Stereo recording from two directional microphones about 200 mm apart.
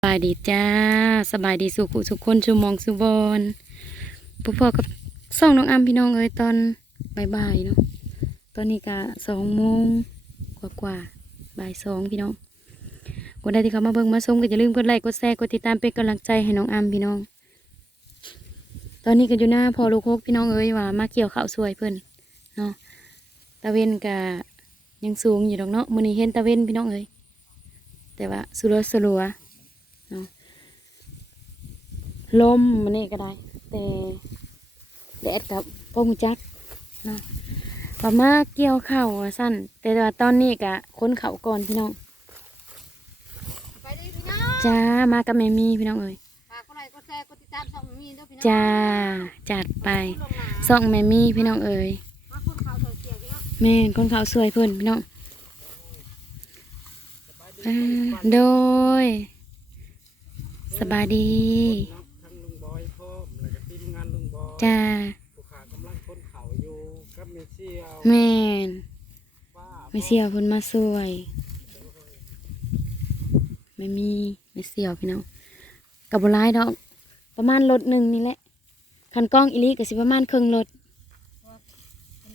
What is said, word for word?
สบายดีจ้าสบายดีสุขุสุขคนชูมองสุบอนพอๆกับส่องน้องอ้ำพี่น้องเอ้ยตอนบ่ายๆเนาะตอนนี้ก็สองโมงกว่าๆบ่ายสองพี่น้องคนใดที่เขามาเบิ่งมาชมก็อย่าลืมกดไลค์กดแชร์กดติดตามเป็นกำลังใจให้น้องอ้ำพี่น้องตอนนี้ก็อยู่หน้าพอลูกโคกพี่น้องเอ้ยว่ามาเกี่ยวข้าวสวยเพิ่นเนาะตะเวนก็ยังสูงอยู่ดอกเนาะมื้อนี้เห็นตะเวนพี่น้องเอ้ยแต่ว่าสุรสลัวเนาะลมมันนี่ก็ได้แต่แดดกับพงจักเนาะว่ามาเกี่ยวข้าวสั้นแต่ว่าตอนนี้ก็ค้นเขาก่อนพี่น้องจ้ามากับแม่มีพี่น้องเอ้ยจ้าจัดไปส่องแม่มีพี่น้องเอ้ยแม่คนเขาสวยเพิ่นพี่น้องโดยสบายดีจ้าแม่นไม่เสียวคนมาสวยไม่มีไม่เสียวพี่น้องกับบัวลายดอกประมาณรถหนึ่งนี่แหละคันกล้องอีลีกับสิประมาณครึ่งรถ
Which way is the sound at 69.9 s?
30° left (ahead or behind).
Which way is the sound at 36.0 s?
35° left (ahead or behind).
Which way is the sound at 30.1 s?
20° left (ahead or behind).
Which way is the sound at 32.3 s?
30° left (ahead or behind).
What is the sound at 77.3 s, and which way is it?
Speech, 30° left (ahead or behind).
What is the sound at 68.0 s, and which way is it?
Speech, 20° left (ahead or behind).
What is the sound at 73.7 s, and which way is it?
Speech, 30° left (ahead or behind).